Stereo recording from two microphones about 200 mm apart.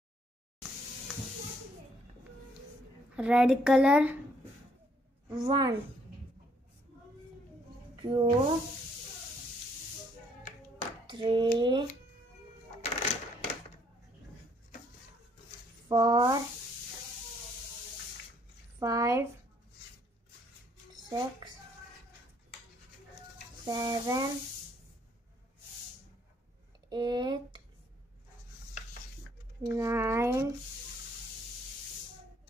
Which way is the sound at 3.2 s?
5° right (ahead or behind).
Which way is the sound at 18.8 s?
15° right (ahead or behind).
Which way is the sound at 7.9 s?
25° right (ahead or behind).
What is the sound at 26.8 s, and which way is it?
Speech, 20° right (ahead or behind).